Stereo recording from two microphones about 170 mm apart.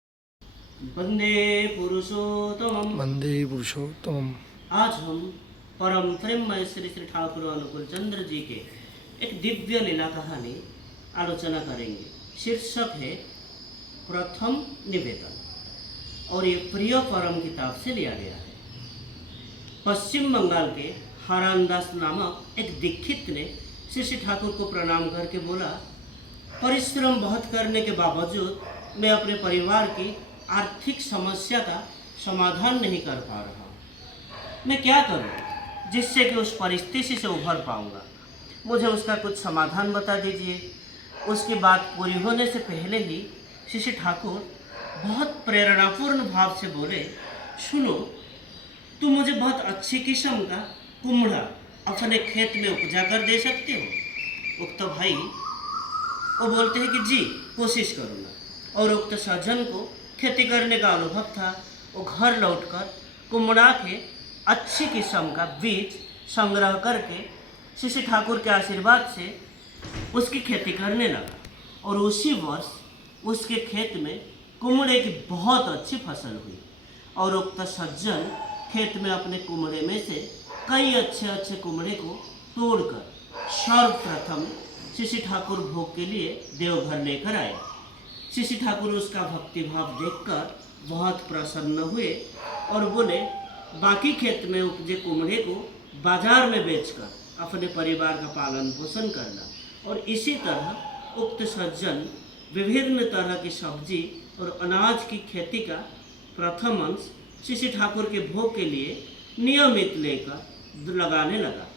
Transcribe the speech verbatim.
वंदे पुरुषोत्तम वंदे पुरुषोत्तम। आज हम परम प्रेममय श्री श्री ठाकुर अनुकूल चंद्र जी के एक दिव्य लीला कहानी आलोचना करेंगे। शीर्षक है प्रथम निवेदन और ये प्रिय परम किताब से लिया गया है। पश्चिम बंगाल के हरानदास नामक एक दीक्षित ने श्री श्री ठाकुर को प्रणाम करके बोला, परिश्रम बहुत करने के बावजूद मैं अपने परिवार की आर्थिक समस्या का समाधान नहीं कर पा रहा हूँ। मैं क्या करूँ जिससे कि उस परिस्थिति से उभर पाऊँगा? मुझे उसका कुछ समाधान बता दीजिए। उसकी बात पूरी होने से पहले ही श्री श्री ठाकुर बहुत प्रेरणापूर्ण भाव से बोले, सुनो, तुम मुझे बहुत अच्छी किस्म का कुम्हड़ा अपने खेत में उपजा कर दे सकते हो? उक्त भाई वो बोलते हैं कि जी कोशिश करूँगा। और उक्त सज्जन को खेती करने का अनुभव था। वो घर लौटकर कुम्हड़ा के अच्छी किस्म का बीज संग्रह करके श्री श्री ठाकुर के आशीर्वाद से उसकी खेती करने लगा और उसी वर्ष उसके खेत में कुम्हड़े की बहुत अच्छी फसल हुई। और उक्त सज्जन खेत में अपने कुम्हड़े में से कई अच्छे अच्छे कुम्हड़े को तोड़कर सर्वप्रथम श्री श्री ठाकुर भोग के लिए देवघर लेकर आए। श्री श्री ठाकुर उसका भक्तिभाव देखकर बहुत प्रसन्न हुए और बोले, बाकी खेत में उपजे कुम्हड़े को बाजार में बेचकर अपने परिवार का पालन पोषण करना। और इसी तरह उक्त सज्जन विभिन्न तरह की सब्जी और अनाज की खेती का प्रथम अंश श्री श्री ठाकुर के भोग के लिए नियमित लेकर लगाने लगा।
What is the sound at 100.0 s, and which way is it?
A man's voice, 75° left (ahead or behind).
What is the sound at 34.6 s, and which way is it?
A man's voice, 35° left (ahead or behind).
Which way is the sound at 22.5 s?
80° left.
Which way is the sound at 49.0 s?
80° right.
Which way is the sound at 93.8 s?
80° left.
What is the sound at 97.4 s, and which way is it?
A man's voice, 90° left.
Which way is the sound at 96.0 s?
85° left.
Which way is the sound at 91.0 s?
85° left.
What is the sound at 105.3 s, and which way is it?
A man's voice, 85° left.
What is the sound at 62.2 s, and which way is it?
Speech, 55° right (ahead or behind).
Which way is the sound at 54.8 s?
60° right (ahead or behind).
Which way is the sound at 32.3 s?
60° left (ahead or behind).